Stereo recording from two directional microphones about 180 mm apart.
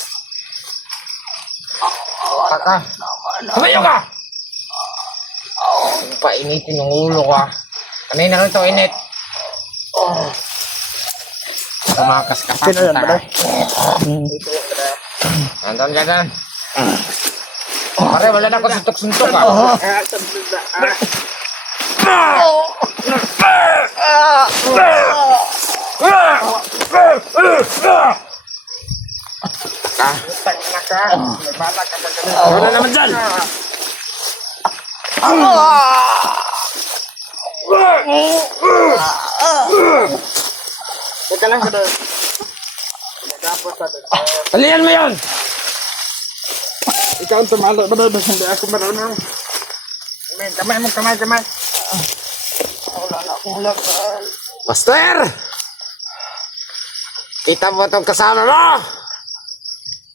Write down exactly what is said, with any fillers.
Tata, tumayo ka! Oh, painitin yung ulo ko ah. Kanina rin ito init. Oh. Tumakas ka pa. Sino yan ba? Andan ka dyan. Pare, wala na ako suntok-suntok ah. Taka. Nagmana ka ba ganun? Wala naman dyan. Teka lang ka doon. Magapos na doon. Alihan mo yun! Ikaw ang tumalo ba doon? Hindi ako marunong. Kamay mo, kamay, kamay. Wala na akong lakas. Master! Kita mo itong kasama mo!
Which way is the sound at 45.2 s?
5° right (ahead or behind).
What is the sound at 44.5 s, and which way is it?
Speech, 20° left (ahead or behind).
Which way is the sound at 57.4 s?
20° left (ahead or behind).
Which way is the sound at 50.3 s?
5° left (ahead or behind).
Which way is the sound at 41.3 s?
25° right (ahead or behind).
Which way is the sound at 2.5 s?
15° left (ahead or behind).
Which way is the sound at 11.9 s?
15° left (ahead or behind).